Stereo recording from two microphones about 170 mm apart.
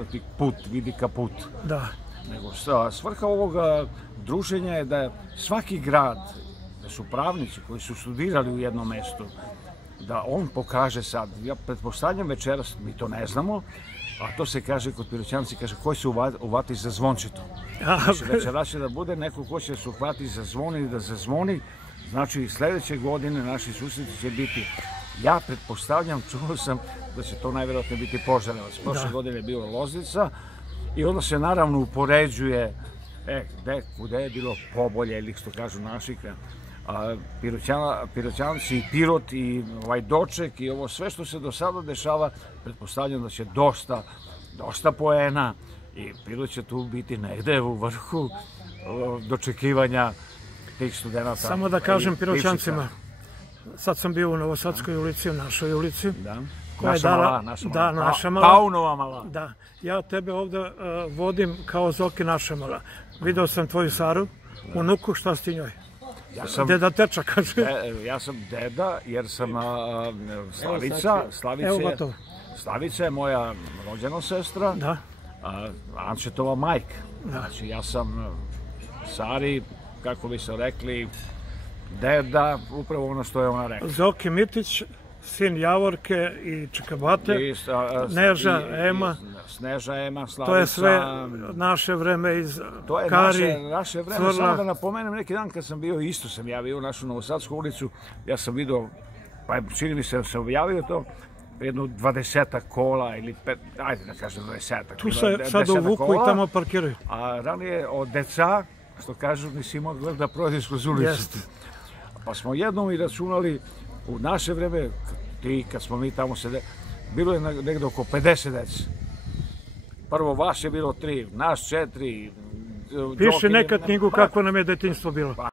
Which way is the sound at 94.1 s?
10° right (ahead or behind).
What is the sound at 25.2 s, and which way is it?
A man's voice, 5° right (ahead or behind).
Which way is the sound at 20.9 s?
10° right (ahead or behind).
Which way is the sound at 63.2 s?
10° right (ahead or behind).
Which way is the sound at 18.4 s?
5° right (ahead or behind).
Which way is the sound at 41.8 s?
5° right (ahead or behind).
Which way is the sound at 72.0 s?
15° left (ahead or behind).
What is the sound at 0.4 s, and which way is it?
Speech, 5° right (ahead or behind).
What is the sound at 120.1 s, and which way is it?
Speech, centre (ahead or behind).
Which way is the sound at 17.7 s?
15° right (ahead or behind).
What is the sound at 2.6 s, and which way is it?
Speech, centre (ahead or behind).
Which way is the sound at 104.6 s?
Centre (ahead or behind).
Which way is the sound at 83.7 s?
5° left (ahead or behind).